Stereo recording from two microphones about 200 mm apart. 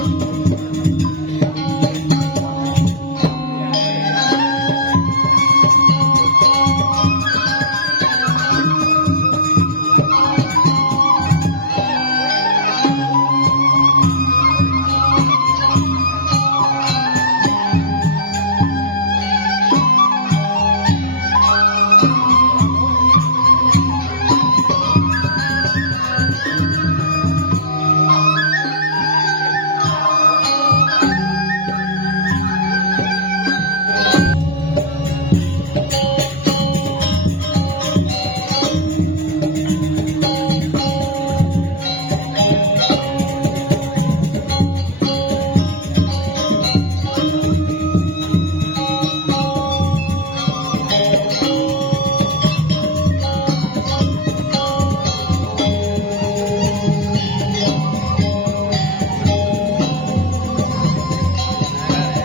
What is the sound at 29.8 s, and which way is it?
Music, 45° left (ahead or behind).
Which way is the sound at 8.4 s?
45° left (ahead or behind).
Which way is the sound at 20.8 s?
45° left (ahead or behind).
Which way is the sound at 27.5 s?
45° left (ahead or behind).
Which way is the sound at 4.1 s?
45° left (ahead or behind).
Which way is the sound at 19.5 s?
45° left (ahead or behind).